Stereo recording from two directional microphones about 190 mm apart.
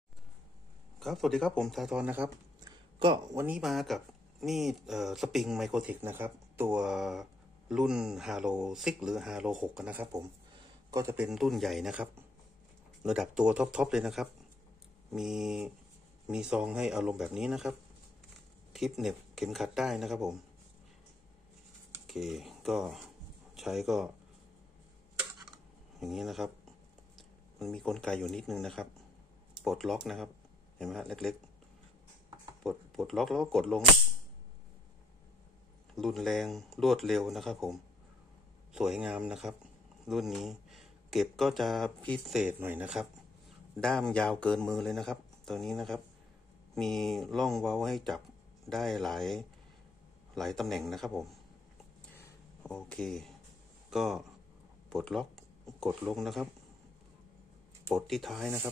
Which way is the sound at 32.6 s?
Centre (ahead or behind).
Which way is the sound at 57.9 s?
Centre (ahead or behind).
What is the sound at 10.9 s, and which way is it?
A man's voice, 15° right (ahead or behind).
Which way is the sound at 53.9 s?
Centre (ahead or behind).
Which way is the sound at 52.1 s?
10° left (ahead or behind).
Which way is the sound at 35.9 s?
Centre (ahead or behind).